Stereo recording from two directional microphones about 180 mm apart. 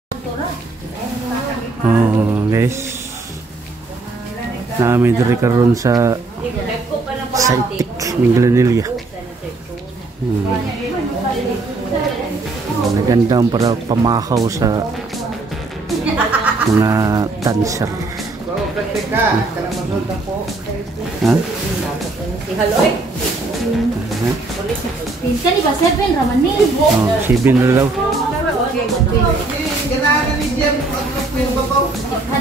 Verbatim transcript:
Oh, guys. Namin diri karon sa sa itik ng Glenelya. Hmm. Nagandang para pamahaw sa mga dancer. Ha? Ha? Pinsan iba seven raman ni. Oh, seven na daw.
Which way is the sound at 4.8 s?
15° right (ahead or behind).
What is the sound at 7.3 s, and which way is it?
Speech, 20° right (ahead or behind).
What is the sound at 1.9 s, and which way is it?
Music, 10° right (ahead or behind).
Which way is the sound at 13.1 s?
20° right (ahead or behind).